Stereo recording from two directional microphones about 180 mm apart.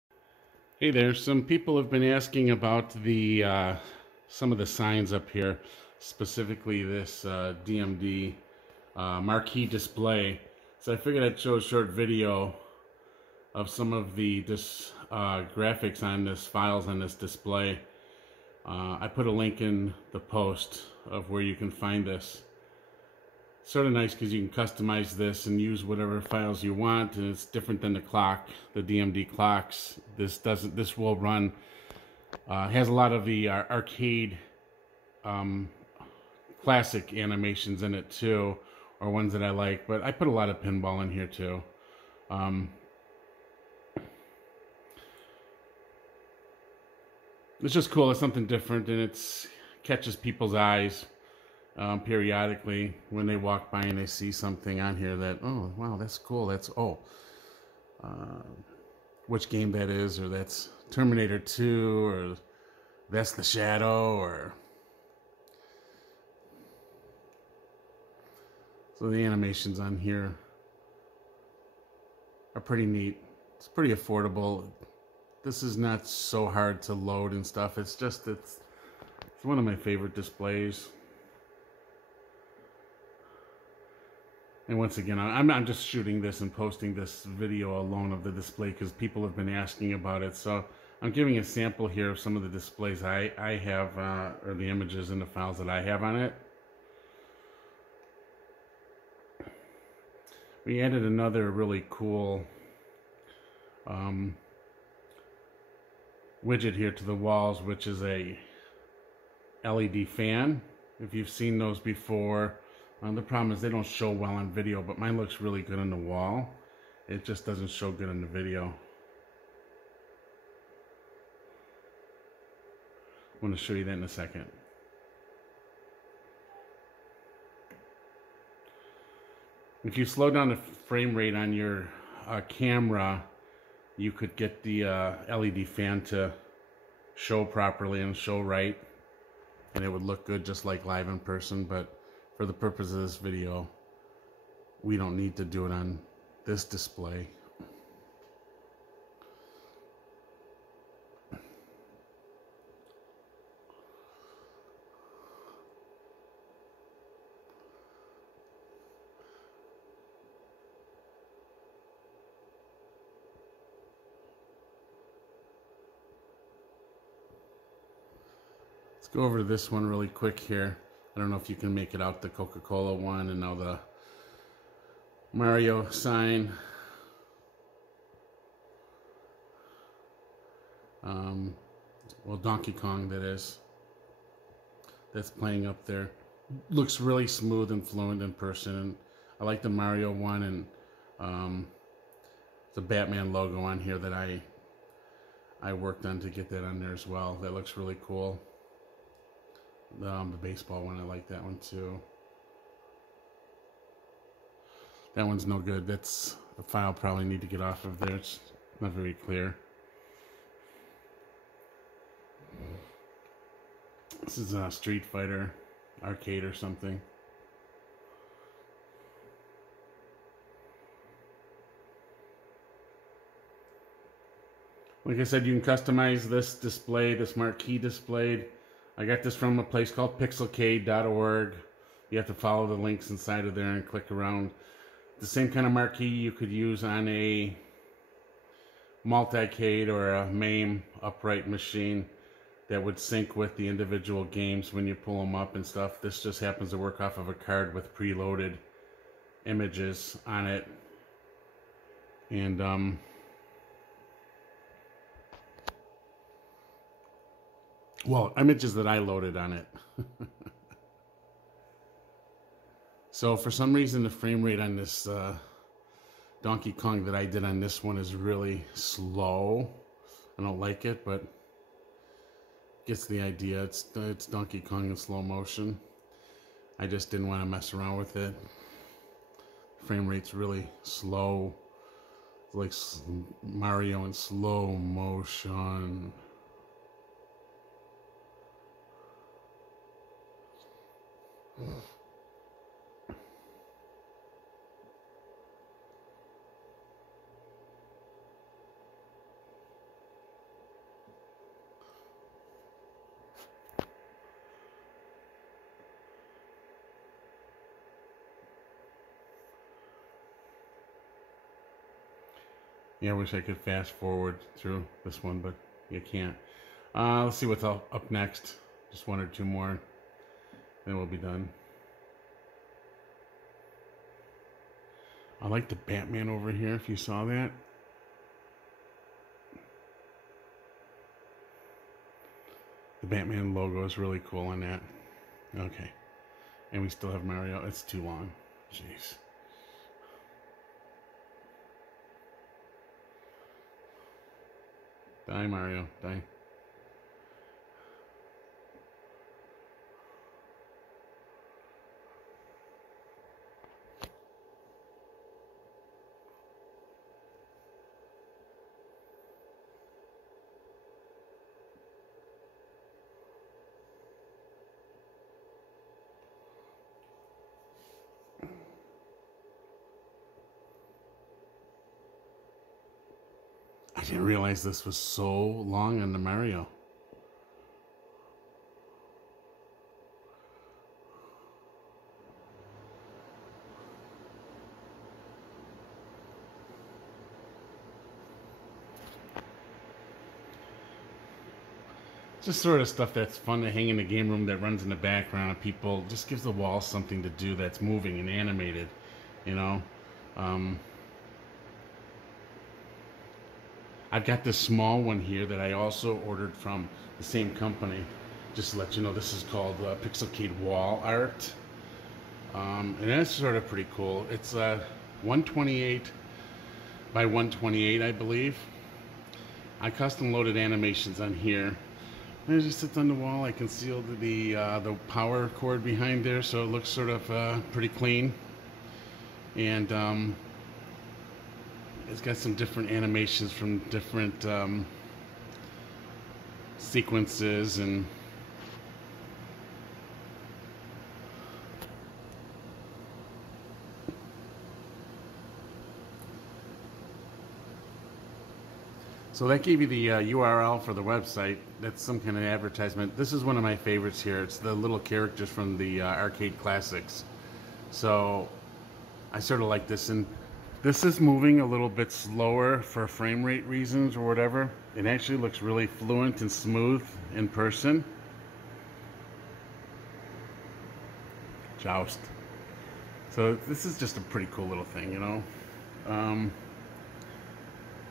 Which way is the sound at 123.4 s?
5° right (ahead or behind).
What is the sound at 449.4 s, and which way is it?
Speech, 15° right (ahead or behind).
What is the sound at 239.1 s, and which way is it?
Speech, 5° right (ahead or behind).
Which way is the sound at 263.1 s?
20° right (ahead or behind).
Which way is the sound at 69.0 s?
25° right (ahead or behind).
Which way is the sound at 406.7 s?
15° right (ahead or behind).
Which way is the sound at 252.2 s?
5° right (ahead or behind).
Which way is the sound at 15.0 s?
10° right (ahead or behind).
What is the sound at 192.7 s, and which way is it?
A man's voice, 25° right (ahead or behind).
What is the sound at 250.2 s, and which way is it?
Speech, 10° right (ahead or behind).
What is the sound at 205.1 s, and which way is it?
A man's voice, 35° right (ahead or behind).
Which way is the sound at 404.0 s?
5° right (ahead or behind).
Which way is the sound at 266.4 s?
25° right (ahead or behind).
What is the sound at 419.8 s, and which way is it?
Speech, centre (ahead or behind).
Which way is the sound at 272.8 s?
30° right (ahead or behind).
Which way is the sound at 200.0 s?
25° right (ahead or behind).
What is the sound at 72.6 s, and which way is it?
Speech, 20° right (ahead or behind).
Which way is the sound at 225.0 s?
10° right (ahead or behind).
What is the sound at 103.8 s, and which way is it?
Speech, centre (ahead or behind).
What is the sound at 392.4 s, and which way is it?
Speech, 5° right (ahead or behind).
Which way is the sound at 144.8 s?
25° right (ahead or behind).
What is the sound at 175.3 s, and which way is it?
Speech, 25° right (ahead or behind).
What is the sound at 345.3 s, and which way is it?
Speech, 5° right (ahead or behind).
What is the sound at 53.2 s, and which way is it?
Speech, 20° right (ahead or behind).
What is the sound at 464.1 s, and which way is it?
Speech, 5° right (ahead or behind).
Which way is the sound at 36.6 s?
5° right (ahead or behind).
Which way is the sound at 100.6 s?
5° left (ahead or behind).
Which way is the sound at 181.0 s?
25° right (ahead or behind).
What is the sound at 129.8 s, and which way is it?
Speech, 5° left (ahead or behind).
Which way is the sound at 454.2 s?
15° right (ahead or behind).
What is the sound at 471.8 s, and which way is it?
Speech, 10° left (ahead or behind).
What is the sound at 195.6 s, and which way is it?
Speech, 25° right (ahead or behind).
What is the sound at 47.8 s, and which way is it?
Speech, centre (ahead or behind).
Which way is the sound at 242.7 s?
10° right (ahead or behind).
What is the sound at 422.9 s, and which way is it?
Speech, 5° right (ahead or behind).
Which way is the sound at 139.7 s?
25° right (ahead or behind).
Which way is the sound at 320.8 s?
15° right (ahead or behind).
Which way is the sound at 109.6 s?
Centre (ahead or behind).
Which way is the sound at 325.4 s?
5° right (ahead or behind).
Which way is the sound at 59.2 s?
20° right (ahead or behind).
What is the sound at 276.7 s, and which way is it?
Speech, 30° right (ahead or behind).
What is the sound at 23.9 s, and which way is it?
Speech, 5° right (ahead or behind).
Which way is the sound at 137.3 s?
Centre (ahead or behind).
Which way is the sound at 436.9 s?
5° right (ahead or behind).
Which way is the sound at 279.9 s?
30° right (ahead or behind).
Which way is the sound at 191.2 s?
25° right (ahead or behind).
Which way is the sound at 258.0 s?
30° right (ahead or behind).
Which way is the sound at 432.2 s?
5° right (ahead or behind).